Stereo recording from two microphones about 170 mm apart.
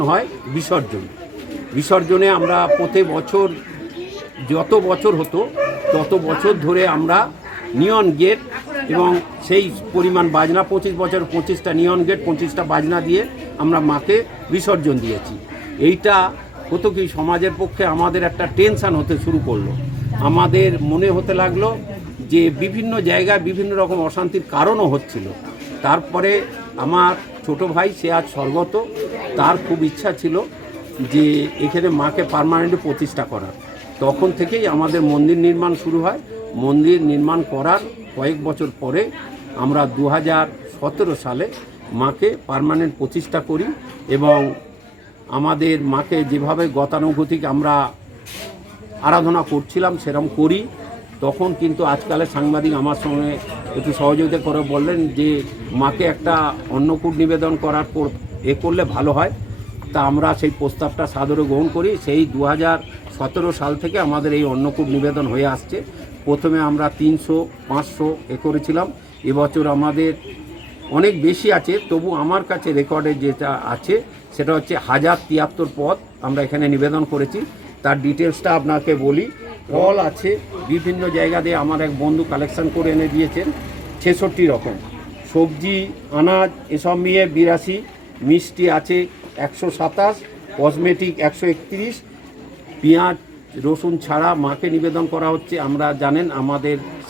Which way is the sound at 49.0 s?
20° right (ahead or behind).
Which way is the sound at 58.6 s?
25° right (ahead or behind).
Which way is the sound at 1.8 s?
25° right (ahead or behind).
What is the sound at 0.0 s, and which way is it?
A man's voice, 25° right (ahead or behind).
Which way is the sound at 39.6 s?
25° right (ahead or behind).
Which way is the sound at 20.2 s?
30° right (ahead or behind).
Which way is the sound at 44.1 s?
25° right (ahead or behind).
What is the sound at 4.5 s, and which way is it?
A man's voice, 30° right (ahead or behind).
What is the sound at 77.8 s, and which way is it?
Speech, 25° right (ahead or behind).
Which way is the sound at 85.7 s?
20° right (ahead or behind).